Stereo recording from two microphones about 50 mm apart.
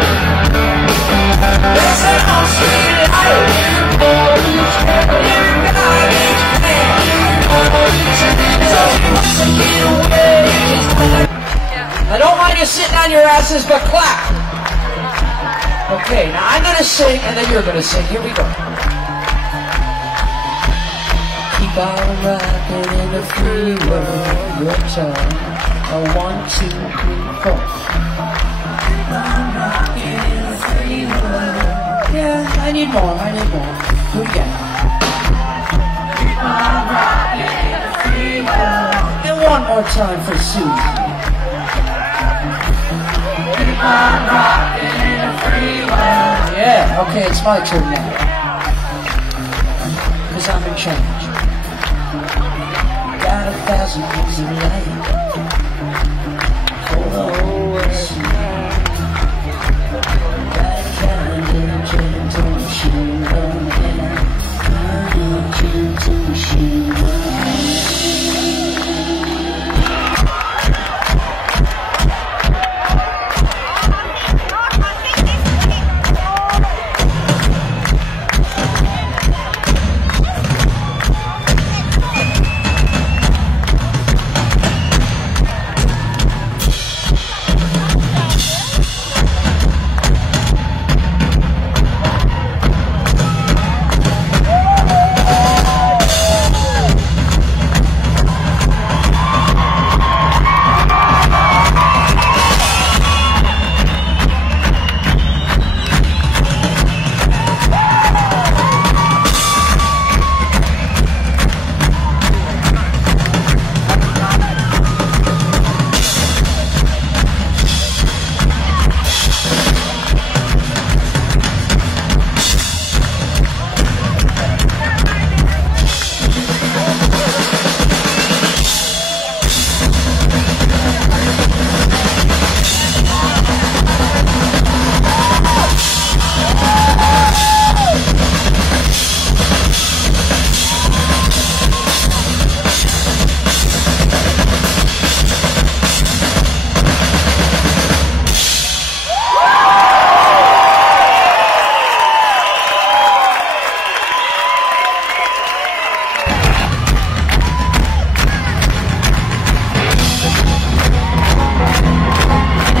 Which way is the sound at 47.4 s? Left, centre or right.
Right.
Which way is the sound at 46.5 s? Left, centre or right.
Right.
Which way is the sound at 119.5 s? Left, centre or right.
Centre.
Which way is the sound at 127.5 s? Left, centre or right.
Centre.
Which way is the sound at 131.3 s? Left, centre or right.
Centre.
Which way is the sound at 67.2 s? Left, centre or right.
Centre.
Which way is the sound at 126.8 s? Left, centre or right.
Centre.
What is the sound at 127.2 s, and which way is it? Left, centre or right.
Music, centre.